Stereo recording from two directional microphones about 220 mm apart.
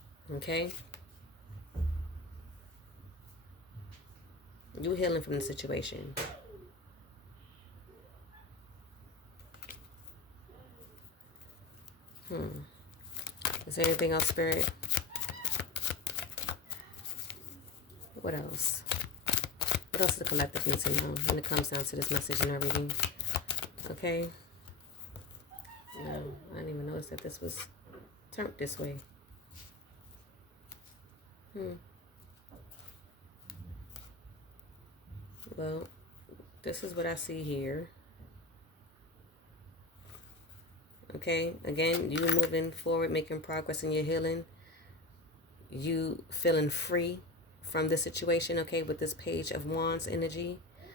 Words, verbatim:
Okay? You're healing from the situation. Hmm. Is there anything else, Spirit? What else? What else does the collective need to know when it comes down to this message and everything? Okay. No, I didn't even notice that this was turned this way. Hmm. Well, this is what I see here. Okay, again, you moving forward, making progress in your healing. You feeling free from this situation, okay, with this Page of Wands energy.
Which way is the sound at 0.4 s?
50° left (ahead or behind).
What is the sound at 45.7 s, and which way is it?
Speech, 50° left (ahead or behind).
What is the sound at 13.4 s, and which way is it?
Speech, 50° left (ahead or behind).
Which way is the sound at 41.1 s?
55° left (ahead or behind).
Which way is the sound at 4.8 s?
50° left (ahead or behind).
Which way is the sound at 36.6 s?
50° left (ahead or behind).